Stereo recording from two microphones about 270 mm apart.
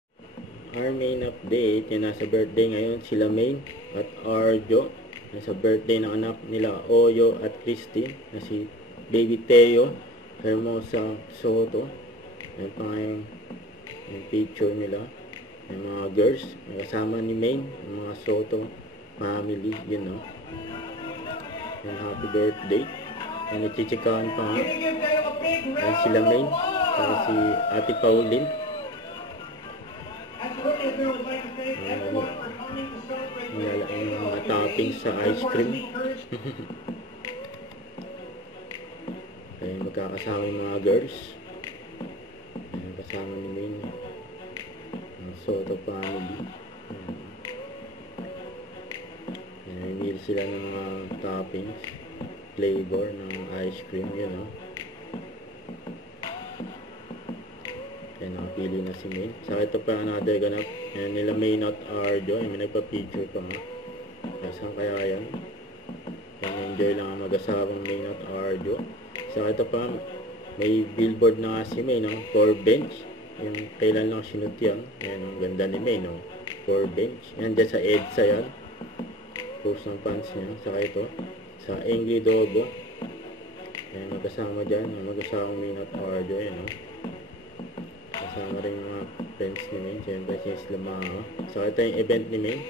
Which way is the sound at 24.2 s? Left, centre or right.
Centre.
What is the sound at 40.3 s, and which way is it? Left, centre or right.
Speech, left.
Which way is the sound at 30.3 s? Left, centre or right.
Centre.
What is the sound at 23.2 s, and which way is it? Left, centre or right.
Music, centre.